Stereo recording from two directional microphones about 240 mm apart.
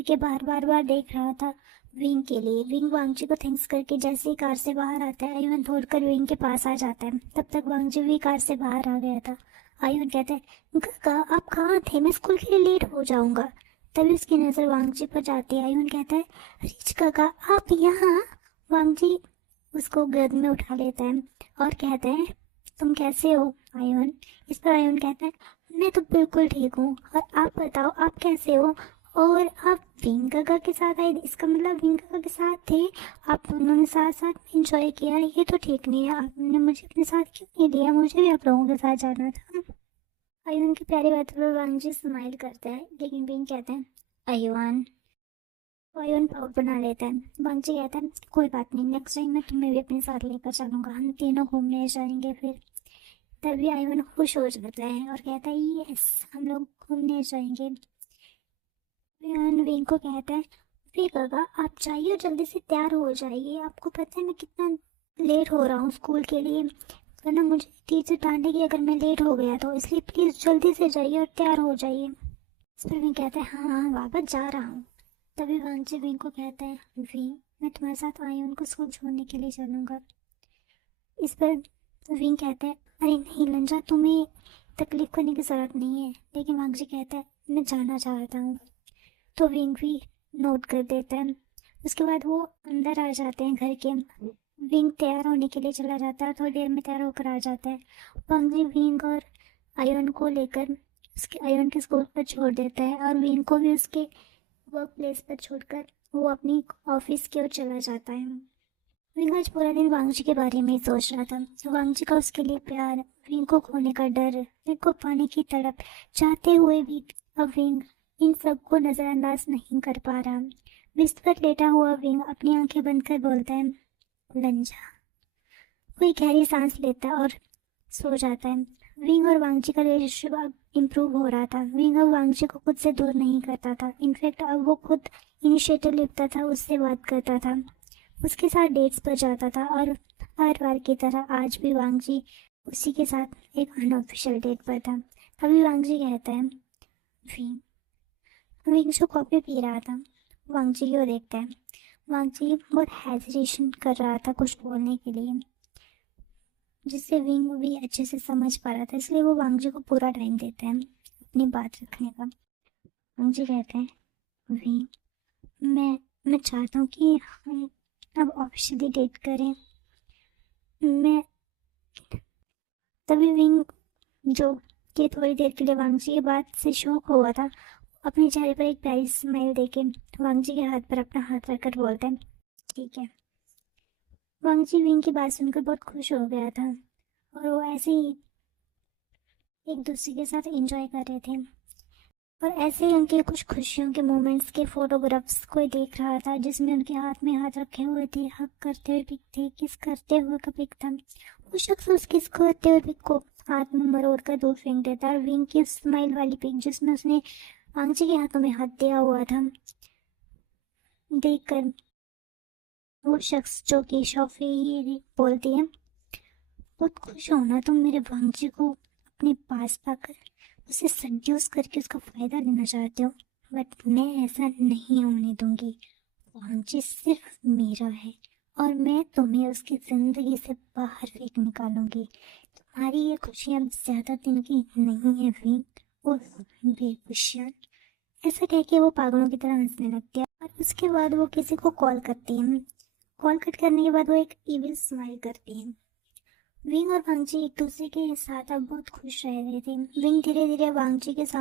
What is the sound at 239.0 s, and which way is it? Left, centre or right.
Speech, right.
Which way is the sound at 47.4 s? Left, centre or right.
Right.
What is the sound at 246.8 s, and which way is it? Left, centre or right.
Speech, right.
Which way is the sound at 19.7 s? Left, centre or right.
Right.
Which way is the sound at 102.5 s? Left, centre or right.
Right.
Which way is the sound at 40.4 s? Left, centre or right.
Right.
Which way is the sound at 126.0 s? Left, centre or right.
Right.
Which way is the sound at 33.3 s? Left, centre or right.
Right.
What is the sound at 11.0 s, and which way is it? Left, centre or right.
A woman's voice, right.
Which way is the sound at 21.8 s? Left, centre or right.
Right.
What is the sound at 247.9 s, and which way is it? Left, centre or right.
Speech, right.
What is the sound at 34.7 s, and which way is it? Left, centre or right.
Speech, right.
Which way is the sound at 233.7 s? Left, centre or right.
Right.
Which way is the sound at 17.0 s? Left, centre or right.
Right.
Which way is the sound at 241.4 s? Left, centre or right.
Right.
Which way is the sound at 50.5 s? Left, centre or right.
Right.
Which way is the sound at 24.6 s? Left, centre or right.
Right.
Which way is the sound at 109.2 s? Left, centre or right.
Right.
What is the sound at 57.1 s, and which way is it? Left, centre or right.
Speech, right.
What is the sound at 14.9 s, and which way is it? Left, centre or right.
Speech, right.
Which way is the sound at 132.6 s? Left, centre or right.
Right.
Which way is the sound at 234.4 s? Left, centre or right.
Right.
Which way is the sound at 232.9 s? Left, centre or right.
Right.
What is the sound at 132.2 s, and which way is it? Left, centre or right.
A woman's voice, right.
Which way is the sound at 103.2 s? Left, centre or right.
Right.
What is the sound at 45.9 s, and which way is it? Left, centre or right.
A child's voice, right.